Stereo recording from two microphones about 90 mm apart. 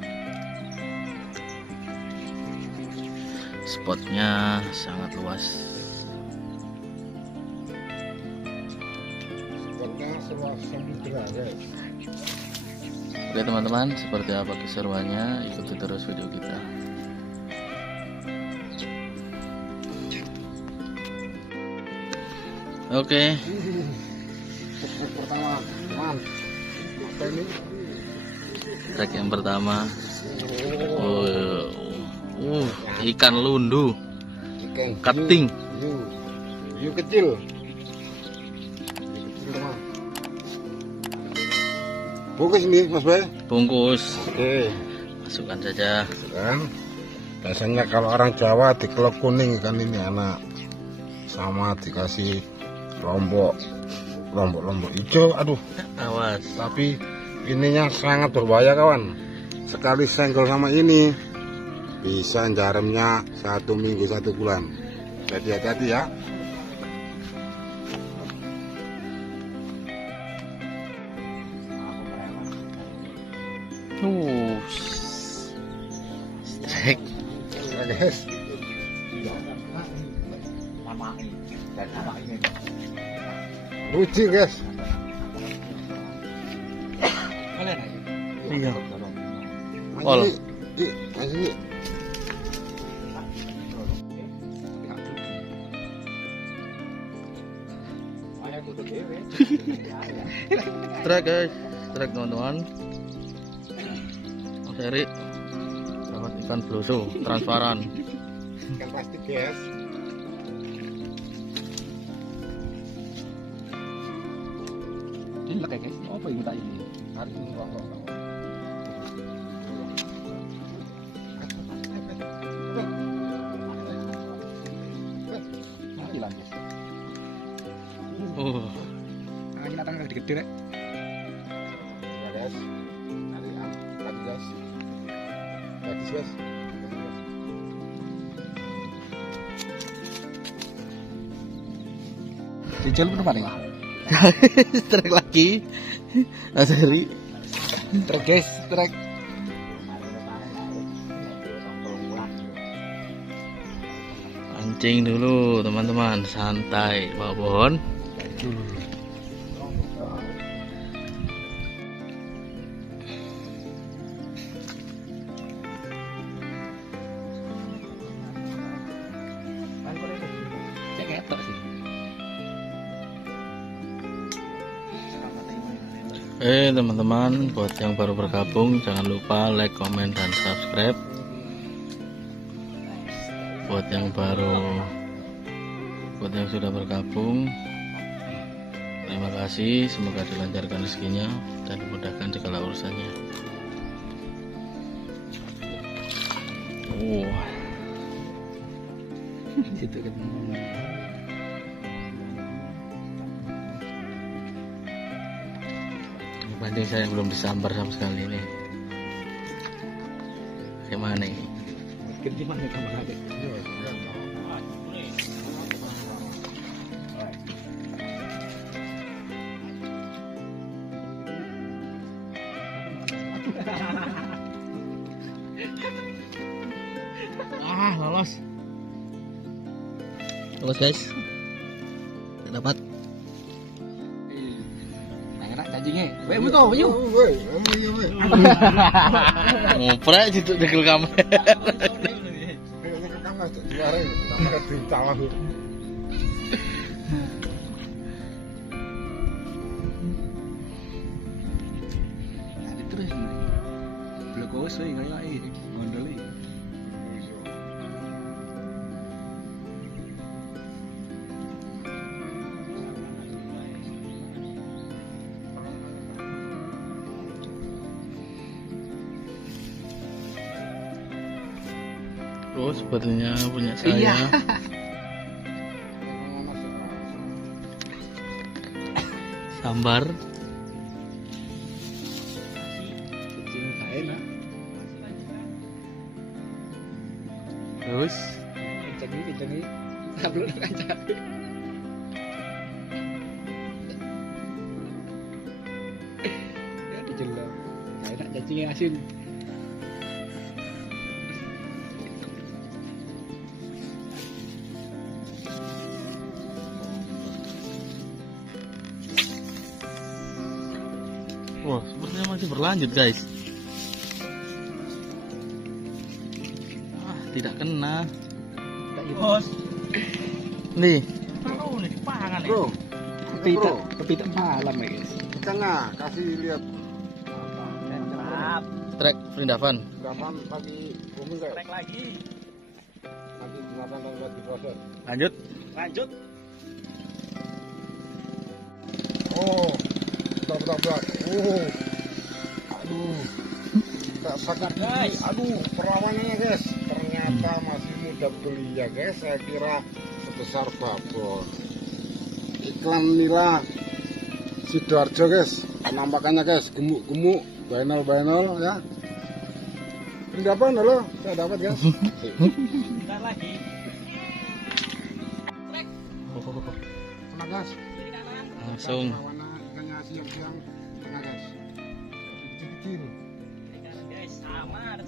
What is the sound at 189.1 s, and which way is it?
Speech, 5° right (ahead or behind).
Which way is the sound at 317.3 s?
55° right (ahead or behind).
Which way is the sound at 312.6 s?
25° right (ahead or behind).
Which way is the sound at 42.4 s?
35° right (ahead or behind).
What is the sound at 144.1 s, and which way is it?
Speech, 25° right (ahead or behind).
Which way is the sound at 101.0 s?
Centre (ahead or behind).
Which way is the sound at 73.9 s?
Centre (ahead or behind).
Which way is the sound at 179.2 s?
20° right (ahead or behind).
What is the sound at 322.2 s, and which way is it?
Vehicle, 15° right (ahead or behind).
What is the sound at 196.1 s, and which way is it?
Music, 70° left (ahead or behind).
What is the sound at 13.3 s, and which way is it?
Speech, 50° right (ahead or behind).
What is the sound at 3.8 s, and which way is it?
Speech, 5° right (ahead or behind).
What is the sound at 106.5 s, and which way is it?
Speech, 25° right (ahead or behind).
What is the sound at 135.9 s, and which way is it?
Music, centre (ahead or behind).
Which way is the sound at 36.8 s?
20° right (ahead or behind).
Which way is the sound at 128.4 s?
5° right (ahead or behind).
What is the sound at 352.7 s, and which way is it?
Speech, 55° right (ahead or behind).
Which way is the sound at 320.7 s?
30° right (ahead or behind).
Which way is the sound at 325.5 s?
35° right (ahead or behind).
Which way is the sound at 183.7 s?
10° right (ahead or behind).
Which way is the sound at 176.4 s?
Centre (ahead or behind).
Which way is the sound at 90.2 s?
30° right (ahead or behind).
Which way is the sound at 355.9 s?
55° right (ahead or behind).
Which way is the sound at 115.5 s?
60° right (ahead or behind).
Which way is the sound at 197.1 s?
5° right (ahead or behind).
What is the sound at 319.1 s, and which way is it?
Speech, 35° right (ahead or behind).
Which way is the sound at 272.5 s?
5° right (ahead or behind).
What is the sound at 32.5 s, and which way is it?
Speech, 5° right (ahead or behind).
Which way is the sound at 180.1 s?
Centre (ahead or behind).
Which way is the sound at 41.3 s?
Centre (ahead or behind).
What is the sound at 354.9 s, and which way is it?
Speech, 45° right (ahead or behind).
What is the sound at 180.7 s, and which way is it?
Speech, 20° right (ahead or behind).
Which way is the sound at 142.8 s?
40° right (ahead or behind).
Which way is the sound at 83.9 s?
40° right (ahead or behind).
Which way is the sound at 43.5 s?
5° right (ahead or behind).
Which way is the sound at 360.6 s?
35° right (ahead or behind).